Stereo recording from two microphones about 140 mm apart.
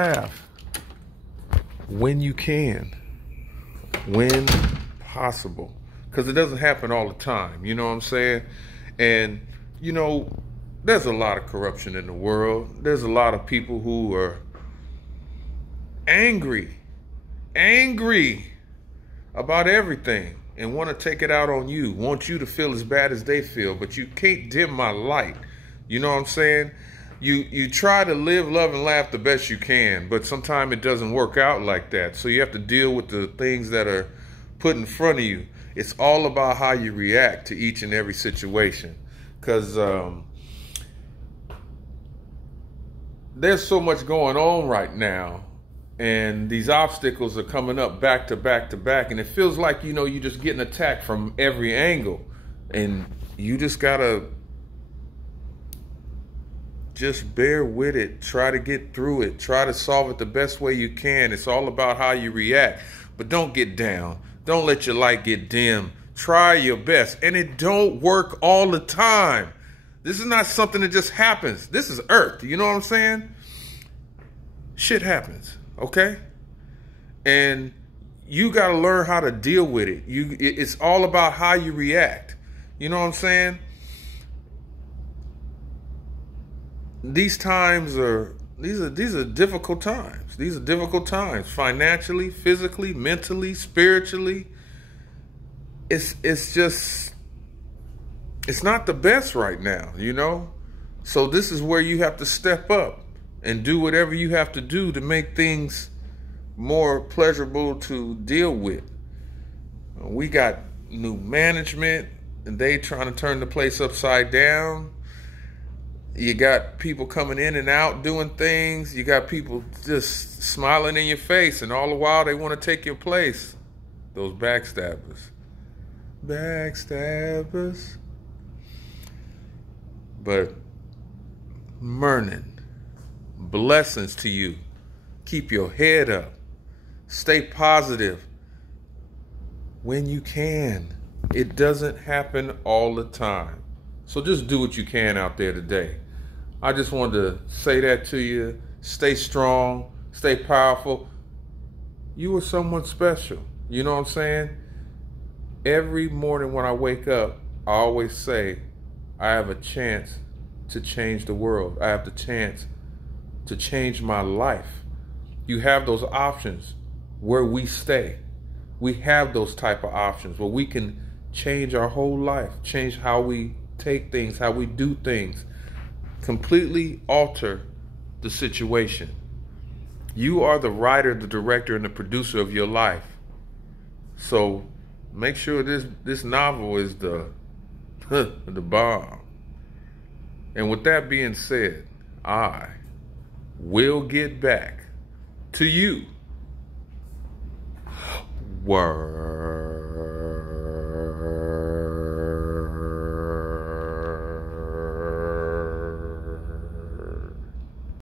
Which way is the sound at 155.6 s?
10° right (ahead or behind).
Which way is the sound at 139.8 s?
25° right (ahead or behind).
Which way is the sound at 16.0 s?
10° right (ahead or behind).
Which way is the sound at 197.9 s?
15° right (ahead or behind).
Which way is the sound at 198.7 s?
5° right (ahead or behind).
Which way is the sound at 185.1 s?
15° right (ahead or behind).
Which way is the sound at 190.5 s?
15° right (ahead or behind).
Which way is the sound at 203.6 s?
10° right (ahead or behind).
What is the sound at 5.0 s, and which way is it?
A man's voice, 15° right (ahead or behind).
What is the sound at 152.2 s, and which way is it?
Speech, 15° right (ahead or behind).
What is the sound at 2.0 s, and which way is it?
A man's voice, 10° right (ahead or behind).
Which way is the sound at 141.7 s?
Centre (ahead or behind).